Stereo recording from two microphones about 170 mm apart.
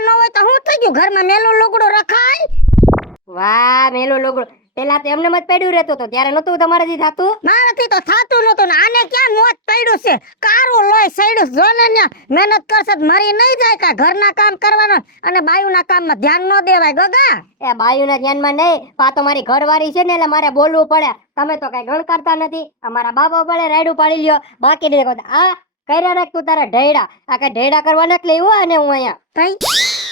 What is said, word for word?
ન હોય તો હું થઈ ગયું ઘરમાં મેલો લોગડો રખાય વાહ મેલો લોગડો પેલા તો એમને મત પડ્યું રહેતો તો ત્યારે નતું તમારાથી થાતું મારાથી તો થાતું નતું ને આને ક્યાં મોત પડ્યું છે કારું લોહી સડ્યું જોને ને મહેનત કરશે મરી નહીં જાય કા ઘરના કામ કરવાનો અને બાયુના કામમાં ધ્યાન ન દેવાય ગગા એ બાયુના ધ્યાનમાં નહીં પા તો મારી ઘરવાળી છે ને એટલે મારે બોલવું પડે તમે તો કઈ ગણ કરતા નથી અમારા બાપા પડે રાયડું પાડી લ્યો બાકી નહીં આ કર્યા રાખ તું તારા ઢેડા આ કઈ ઢેડા કરવા નથી લેવું અને હું અહીંયા કઈ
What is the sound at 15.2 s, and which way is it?
A woman's voice, 65° left (ahead or behind).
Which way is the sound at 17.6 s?
20° left (ahead or behind).